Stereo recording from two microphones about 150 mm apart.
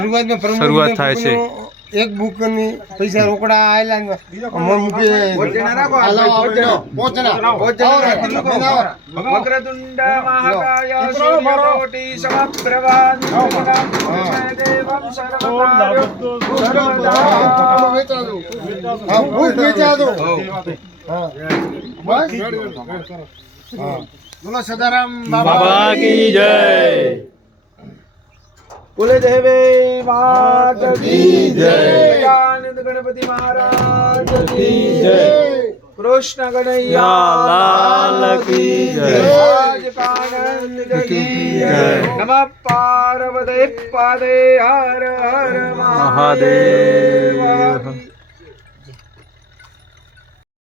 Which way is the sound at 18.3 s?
25° right (ahead or behind).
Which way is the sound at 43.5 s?
60° right (ahead or behind).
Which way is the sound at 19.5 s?
30° right (ahead or behind).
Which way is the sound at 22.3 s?
25° right (ahead or behind).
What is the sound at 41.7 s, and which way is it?
Speech, centre (ahead or behind).